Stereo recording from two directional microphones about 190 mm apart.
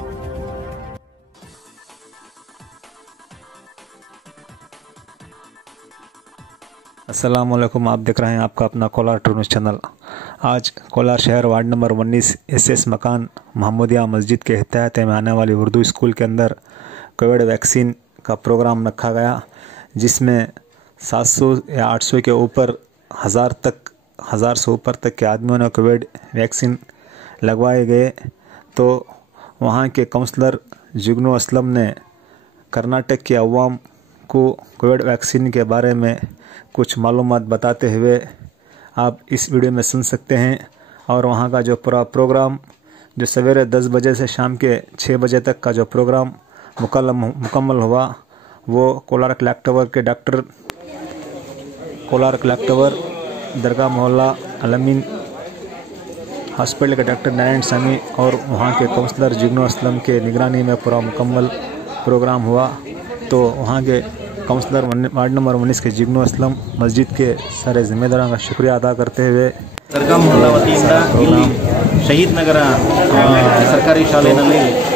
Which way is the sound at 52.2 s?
35° right (ahead or behind).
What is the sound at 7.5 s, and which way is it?
Speech, 35° right (ahead or behind).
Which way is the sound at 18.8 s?
30° right (ahead or behind).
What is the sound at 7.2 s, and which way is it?
Speech, 20° right (ahead or behind).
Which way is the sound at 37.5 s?
25° right (ahead or behind).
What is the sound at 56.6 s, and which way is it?
Speech, 25° right (ahead or behind).